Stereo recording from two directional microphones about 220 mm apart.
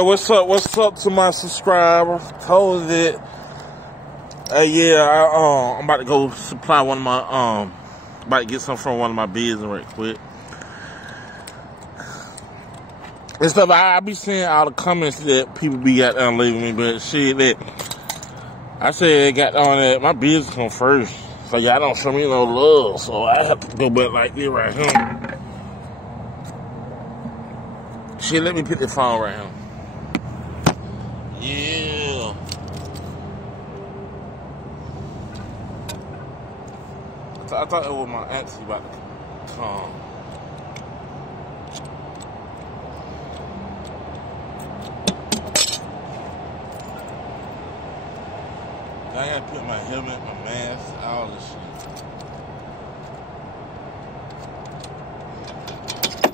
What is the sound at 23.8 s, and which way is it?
Speech, 45° left (ahead or behind).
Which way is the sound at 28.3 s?
20° left (ahead or behind).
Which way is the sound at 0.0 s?
5° left (ahead or behind).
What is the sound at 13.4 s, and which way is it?
Speech, 20° left (ahead or behind).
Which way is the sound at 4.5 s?
10° left (ahead or behind).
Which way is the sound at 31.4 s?
40° right (ahead or behind).